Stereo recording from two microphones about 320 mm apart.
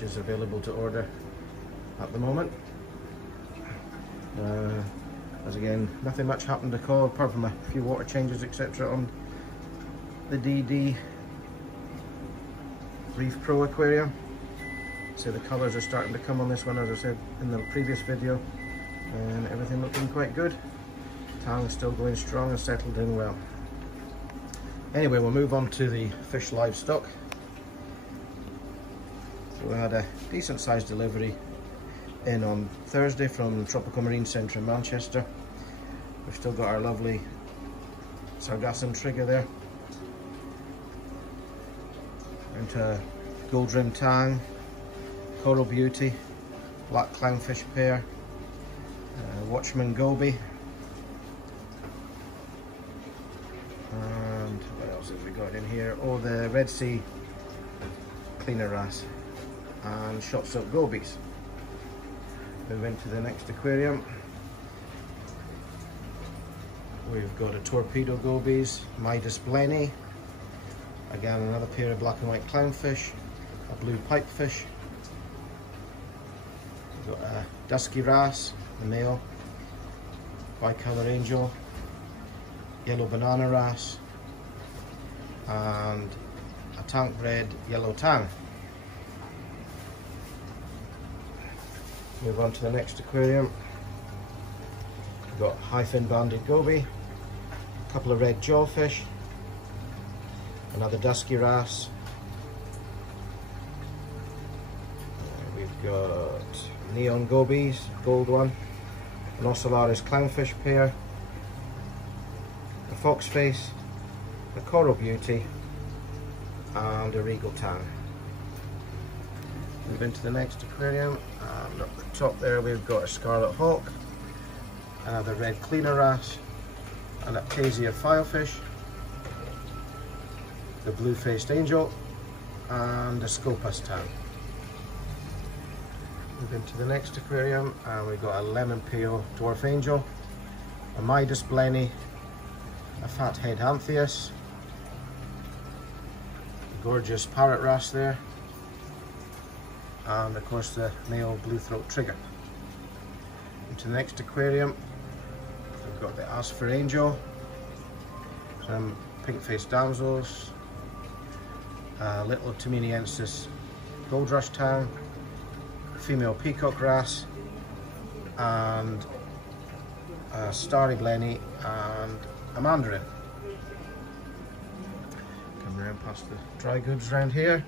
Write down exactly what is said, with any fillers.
is available to order at the moment. Uh, as again, nothing much happened to call apart from a few water changes etc on the D D Reef Pro aquarium. So the colours are starting to come on this one, as I said in the previous video, and everything looking quite good. Tang still going strong and settled in well. Anyway, we'll move on to the fish livestock. So we had a decent sized delivery in on Thursday from Tropical Marine Centre in Manchester. We've still got our lovely Sargassum trigger there, and a gold rim tang, coral beauty, black clownfish pair, uh, Watchman goby, and what else have we got in here? Oh, the Red Sea cleaner wrasse and shot silk gobies. Move into the next aquarium. We've got a torpedo gobies, Midas blenny, again another pair of black and white clownfish, a blue pipefish. We've got a dusky wrasse, the male, bicolour angel, yellow banana wrasse, and a tank bred yellow tang. Move on to the next aquarium. We've got high fin banded goby, a couple of red jawfish, another dusky wrasse. Uh, we've got neon gobies, gold one, an Ocellaris clownfish pair, a fox face, a coral beauty, and a regal tang. Move into the next aquarium, and up the top there we've got a scarlet hawk, another red cleaner wrasse, an Aptasia filefish, the blue-faced angel, and a Scopas tang. Move into the next aquarium, and we've got a lemon peel dwarf angel, a Midas blenny, a fathead Anthias, a gorgeous parrot wrasse there, and of course the male blue throat trigger. Into the next aquarium, we've got the Asper angel, some pink-faced damsels, a little Tominiensis gold rush tang, female peacock wrasse, and a starry blenny and a mandarin. Come around past the dry goods around here.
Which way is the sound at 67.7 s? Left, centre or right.
Left.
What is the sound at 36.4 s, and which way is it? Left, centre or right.
Speech, centre.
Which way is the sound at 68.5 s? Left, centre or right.
Centre.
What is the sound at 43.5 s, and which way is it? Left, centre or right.
Speech, centre.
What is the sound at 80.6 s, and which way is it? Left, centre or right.
Speech, left.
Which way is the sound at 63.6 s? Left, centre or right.
Centre.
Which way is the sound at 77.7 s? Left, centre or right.
Centre.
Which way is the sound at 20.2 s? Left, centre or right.
Centre.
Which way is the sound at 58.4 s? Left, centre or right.
Centre.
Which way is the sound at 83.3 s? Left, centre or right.
Centre.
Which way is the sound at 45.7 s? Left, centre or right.
Centre.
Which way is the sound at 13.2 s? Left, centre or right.
Centre.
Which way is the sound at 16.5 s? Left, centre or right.
Centre.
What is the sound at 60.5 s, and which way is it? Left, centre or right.
Speech, left.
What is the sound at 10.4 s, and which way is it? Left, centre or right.
Speech, centre.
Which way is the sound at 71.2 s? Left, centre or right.
Left.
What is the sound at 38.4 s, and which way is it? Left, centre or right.
Speech, centre.